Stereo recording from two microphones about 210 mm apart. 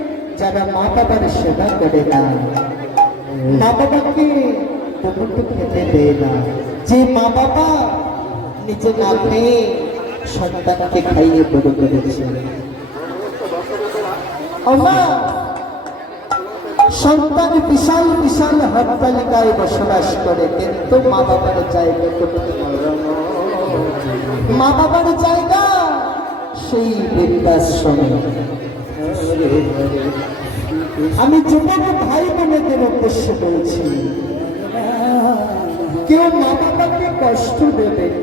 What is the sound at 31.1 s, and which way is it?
Speech, 30° left (ahead or behind).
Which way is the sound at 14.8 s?
25° left (ahead or behind).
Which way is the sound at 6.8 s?
35° left (ahead or behind).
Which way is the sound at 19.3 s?
20° left (ahead or behind).